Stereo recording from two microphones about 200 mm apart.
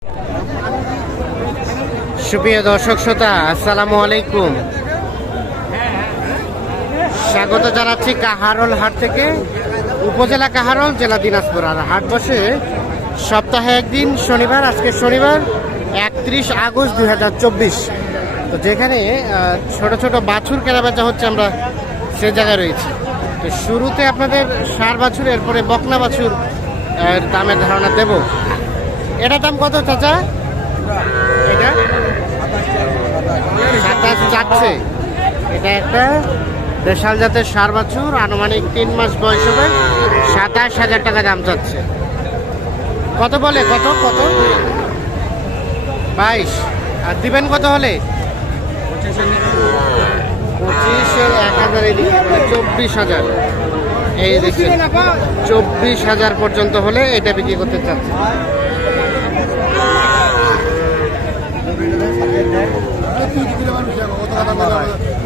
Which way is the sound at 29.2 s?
10° right (ahead or behind).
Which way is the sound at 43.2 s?
5° right (ahead or behind).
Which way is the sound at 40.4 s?
5° left (ahead or behind).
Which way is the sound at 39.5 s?
20° left (ahead or behind).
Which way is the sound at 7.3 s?
5° left (ahead or behind).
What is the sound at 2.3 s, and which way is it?
Speech, centre (ahead or behind).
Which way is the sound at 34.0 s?
5° left (ahead or behind).